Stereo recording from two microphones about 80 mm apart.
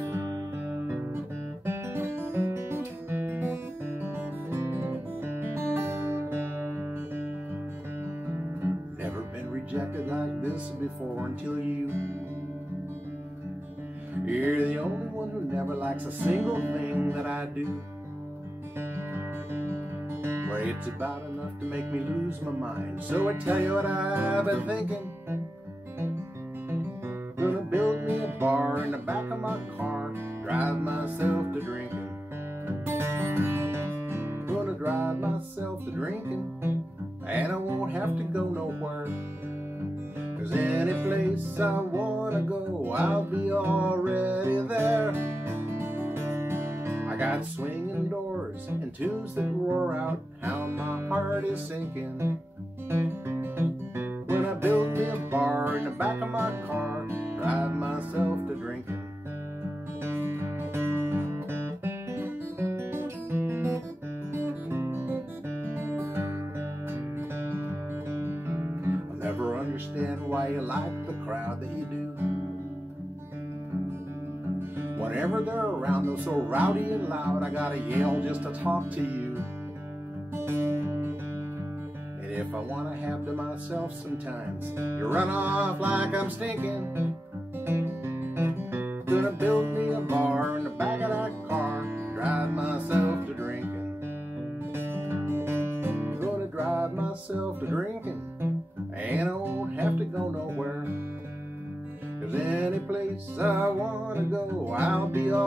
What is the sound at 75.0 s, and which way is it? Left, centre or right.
Speech, right.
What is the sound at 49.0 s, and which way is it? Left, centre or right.
Music, right.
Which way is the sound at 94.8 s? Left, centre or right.
Right.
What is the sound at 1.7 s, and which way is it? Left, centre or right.
Music, right.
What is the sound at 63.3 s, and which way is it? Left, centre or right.
Music, right.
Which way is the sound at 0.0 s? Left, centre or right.
Right.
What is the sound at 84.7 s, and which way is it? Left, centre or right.
Music, right.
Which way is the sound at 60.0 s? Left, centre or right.
Right.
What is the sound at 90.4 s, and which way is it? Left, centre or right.
Music, right.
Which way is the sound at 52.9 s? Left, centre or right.
Right.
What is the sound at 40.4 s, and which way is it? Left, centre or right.
Music, right.